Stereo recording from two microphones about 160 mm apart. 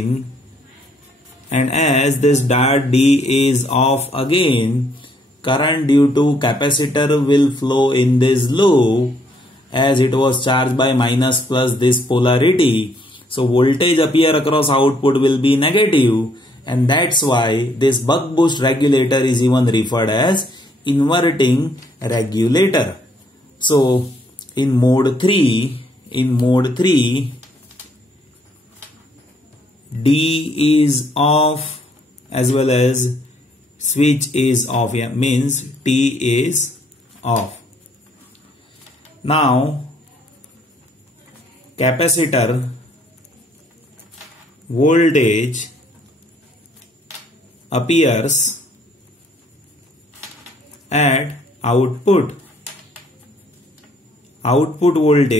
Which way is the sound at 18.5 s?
30° left (ahead or behind).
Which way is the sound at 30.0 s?
40° left (ahead or behind).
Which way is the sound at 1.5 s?
45° left (ahead or behind).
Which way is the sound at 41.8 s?
40° left (ahead or behind).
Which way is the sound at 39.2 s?
40° left (ahead or behind).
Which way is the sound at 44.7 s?
50° left (ahead or behind).